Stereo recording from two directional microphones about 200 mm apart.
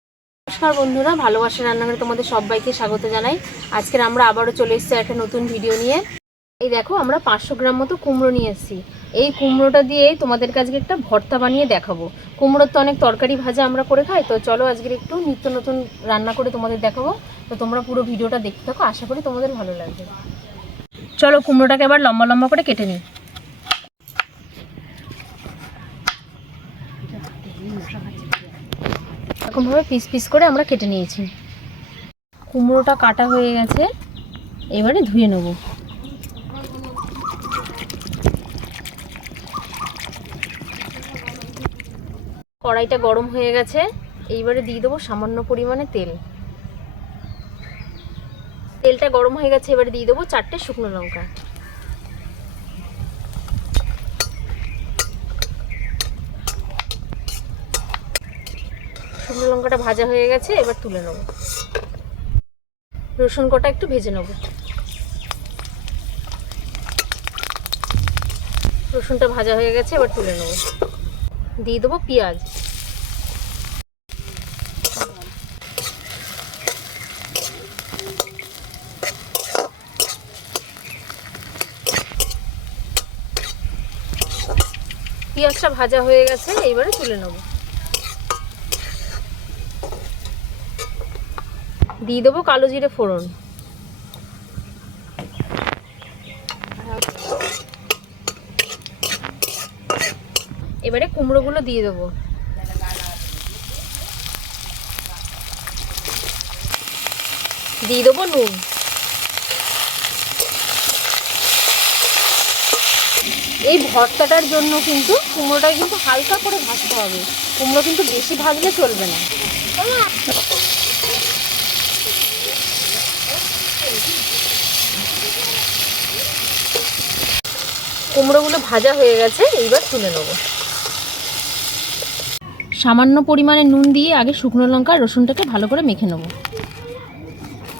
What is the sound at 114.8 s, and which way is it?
Speech, 30° left (ahead or behind).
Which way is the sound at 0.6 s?
15° left (ahead or behind).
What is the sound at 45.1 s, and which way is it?
Speech, 20° left (ahead or behind).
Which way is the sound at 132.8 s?
25° left (ahead or behind).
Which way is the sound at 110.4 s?
20° left (ahead or behind).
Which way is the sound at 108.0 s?
10° left (ahead or behind).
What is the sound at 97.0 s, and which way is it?
Stir, 20° left (ahead or behind).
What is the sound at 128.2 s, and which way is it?
Frying, 10° left (ahead or behind).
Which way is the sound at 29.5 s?
15° left (ahead or behind).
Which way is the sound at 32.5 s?
30° left (ahead or behind).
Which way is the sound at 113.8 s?
30° left (ahead or behind).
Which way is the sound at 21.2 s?
10° left (ahead or behind).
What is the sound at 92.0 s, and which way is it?
A woman's voice, 10° left (ahead or behind).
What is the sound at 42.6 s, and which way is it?
A woman's voice, 5° left (ahead or behind).